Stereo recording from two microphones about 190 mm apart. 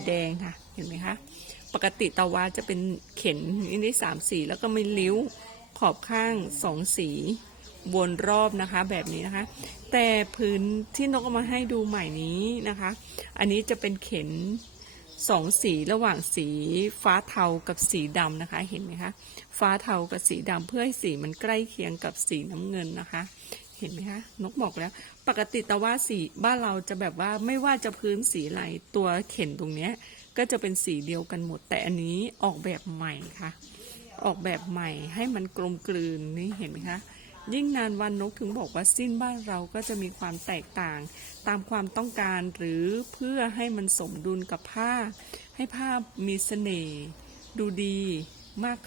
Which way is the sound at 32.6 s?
55° right (ahead or behind).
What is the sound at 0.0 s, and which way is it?
Speech, 50° right (ahead or behind).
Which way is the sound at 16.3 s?
50° right (ahead or behind).